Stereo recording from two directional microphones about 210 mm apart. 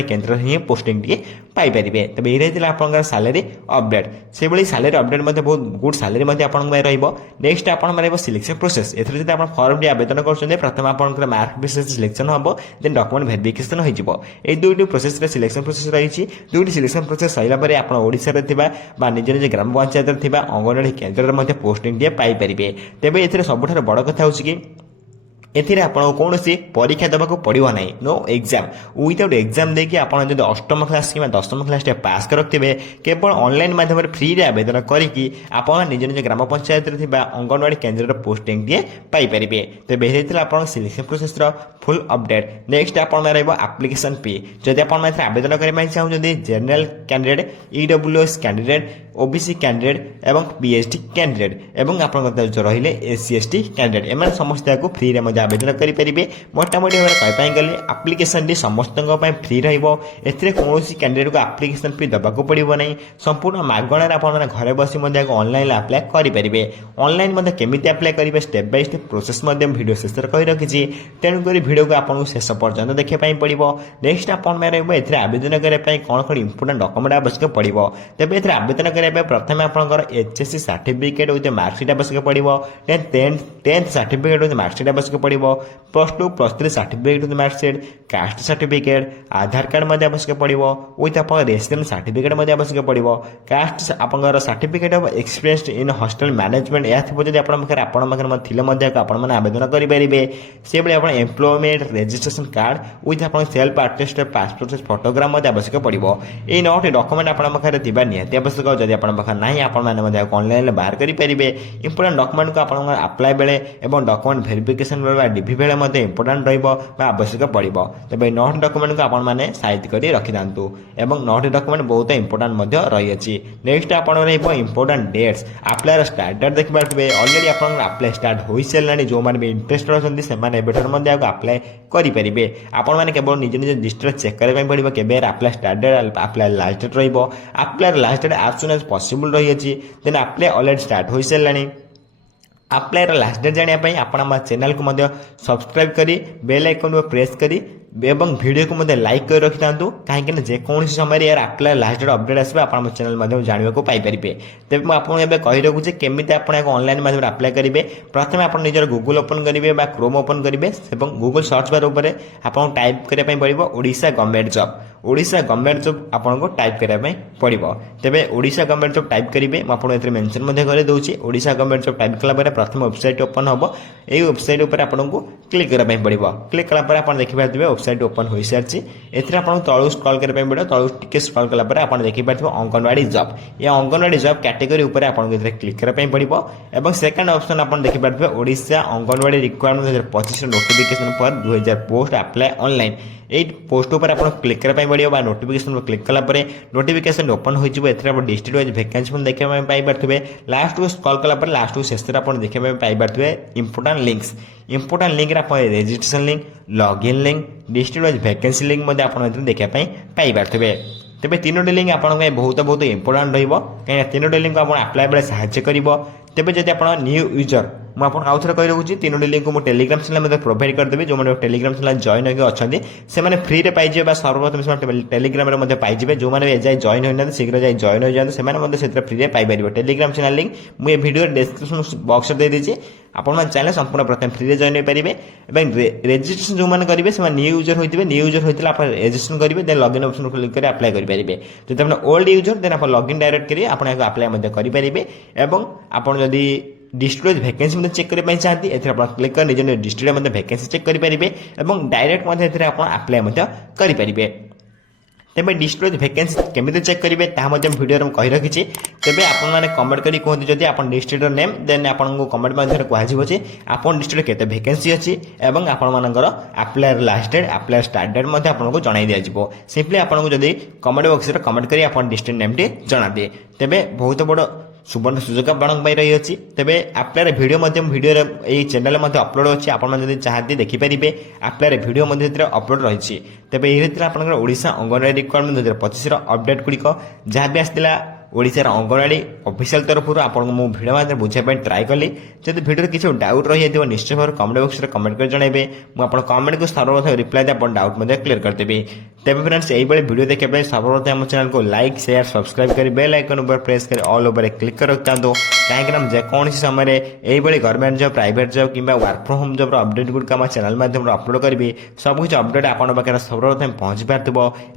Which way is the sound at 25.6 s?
35° left (ahead or behind).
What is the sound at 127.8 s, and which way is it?
A man's voice, 35° left (ahead or behind).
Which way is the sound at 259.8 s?
30° left (ahead or behind).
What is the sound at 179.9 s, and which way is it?
A man's voice, 30° left (ahead or behind).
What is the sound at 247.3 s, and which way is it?
A man's voice, 30° left (ahead or behind).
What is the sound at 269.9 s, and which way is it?
A man's voice, 35° left (ahead or behind).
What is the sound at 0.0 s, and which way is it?
A man's voice, 35° left (ahead or behind).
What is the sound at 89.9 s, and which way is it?
A man's voice, 35° left (ahead or behind).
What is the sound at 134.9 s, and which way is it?
A man's voice, 30° left (ahead or behind).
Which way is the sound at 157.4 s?
35° left (ahead or behind).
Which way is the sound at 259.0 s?
Centre (ahead or behind).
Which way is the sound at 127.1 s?
Centre (ahead or behind).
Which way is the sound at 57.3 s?
35° left (ahead or behind).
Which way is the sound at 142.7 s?
35° left (ahead or behind).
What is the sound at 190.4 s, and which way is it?
Speech, centre (ahead or behind).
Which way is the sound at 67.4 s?
35° left (ahead or behind).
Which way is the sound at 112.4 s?
30° left (ahead or behind).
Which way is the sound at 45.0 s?
35° left (ahead or behind).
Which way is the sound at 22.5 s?
35° left (ahead or behind).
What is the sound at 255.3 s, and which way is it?
A man's voice, 35° left (ahead or behind).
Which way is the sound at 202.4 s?
30° left (ahead or behind).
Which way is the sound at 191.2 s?
35° left (ahead or behind).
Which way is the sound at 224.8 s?
35° left (ahead or behind).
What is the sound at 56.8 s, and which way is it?
Speech, centre (ahead or behind).